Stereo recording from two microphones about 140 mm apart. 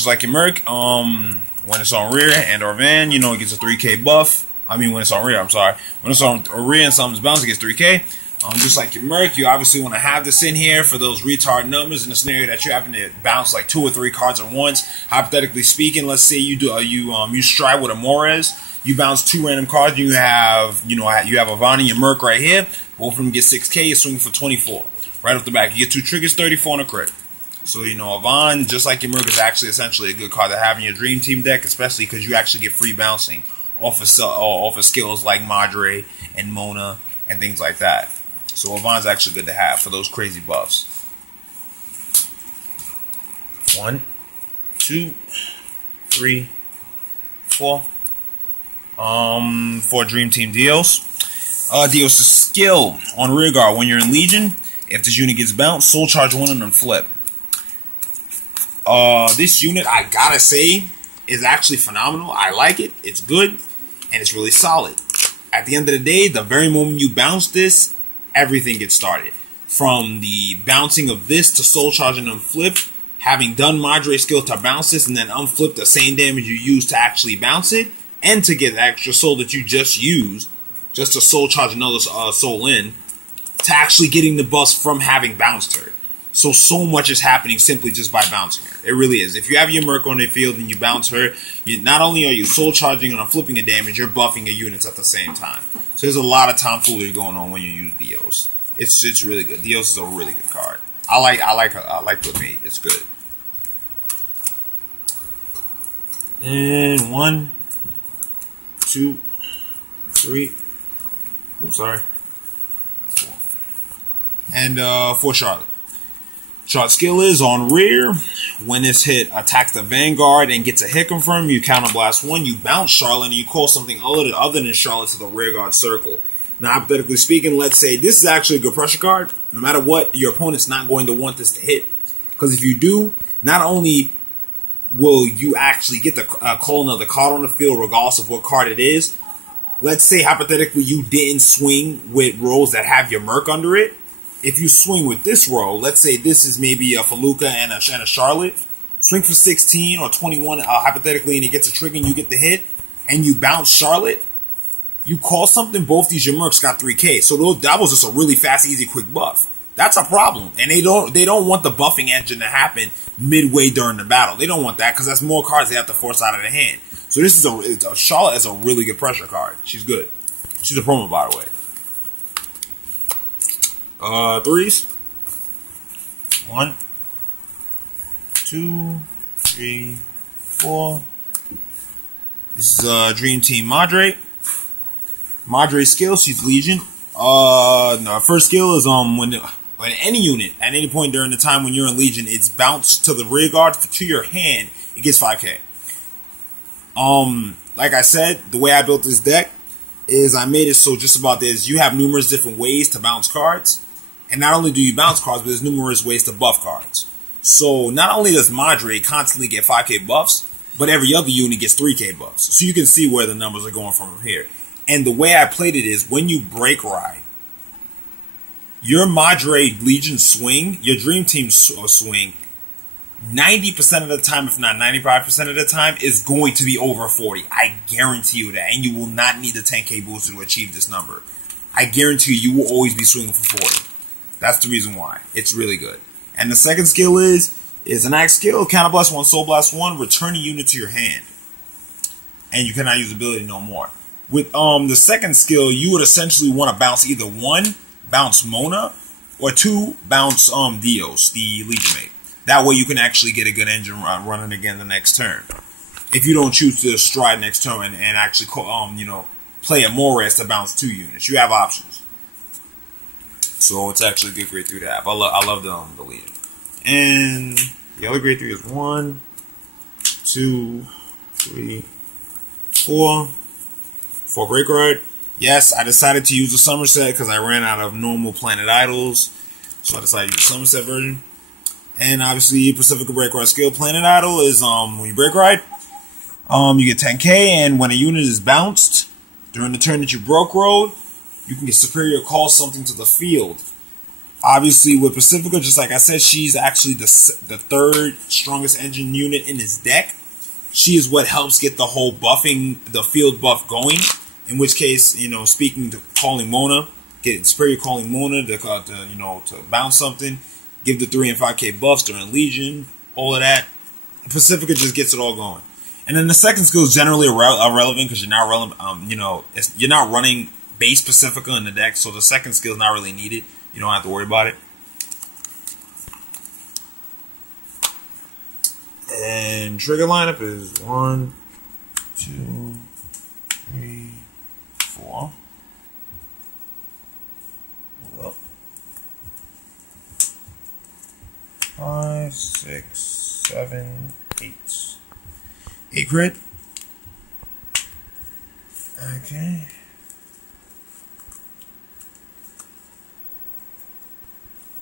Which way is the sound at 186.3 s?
25° right (ahead or behind).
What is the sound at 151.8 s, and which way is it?
Speech, 10° right (ahead or behind).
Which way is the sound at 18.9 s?
25° right (ahead or behind).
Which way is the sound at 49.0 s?
20° right (ahead or behind).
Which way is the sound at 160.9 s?
5° right (ahead or behind).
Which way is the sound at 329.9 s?
Centre (ahead or behind).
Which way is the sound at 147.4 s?
10° right (ahead or behind).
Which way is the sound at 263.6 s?
5° right (ahead or behind).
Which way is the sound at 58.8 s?
15° right (ahead or behind).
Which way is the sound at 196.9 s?
Centre (ahead or behind).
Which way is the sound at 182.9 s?
5° right (ahead or behind).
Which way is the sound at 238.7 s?
15° right (ahead or behind).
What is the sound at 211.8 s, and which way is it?
Speech, centre (ahead or behind).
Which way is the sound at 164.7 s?
10° left (ahead or behind).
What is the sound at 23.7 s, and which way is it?
Speech, 15° right (ahead or behind).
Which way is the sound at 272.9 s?
15° right (ahead or behind).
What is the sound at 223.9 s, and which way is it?
A man's voice, 5° right (ahead or behind).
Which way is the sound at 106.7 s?
15° right (ahead or behind).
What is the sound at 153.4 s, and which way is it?
Speech, 15° right (ahead or behind).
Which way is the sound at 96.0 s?
5° right (ahead or behind).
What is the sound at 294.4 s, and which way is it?
A man's voice, 5° left (ahead or behind).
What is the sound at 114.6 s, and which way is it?
Speech, centre (ahead or behind).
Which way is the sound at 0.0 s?
10° right (ahead or behind).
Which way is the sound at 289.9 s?
5° right (ahead or behind).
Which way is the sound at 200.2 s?
Centre (ahead or behind).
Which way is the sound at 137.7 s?
10° right (ahead or behind).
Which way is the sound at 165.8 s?
Centre (ahead or behind).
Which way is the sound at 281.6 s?
10° right (ahead or behind).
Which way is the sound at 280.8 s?
10° right (ahead or behind).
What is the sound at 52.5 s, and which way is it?
Speech, 20° right (ahead or behind).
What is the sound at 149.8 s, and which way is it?
Speech, 15° right (ahead or behind).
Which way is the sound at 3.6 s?
20° right (ahead or behind).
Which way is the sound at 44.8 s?
25° right (ahead or behind).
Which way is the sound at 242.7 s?
Centre (ahead or behind).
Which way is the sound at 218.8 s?
5° right (ahead or behind).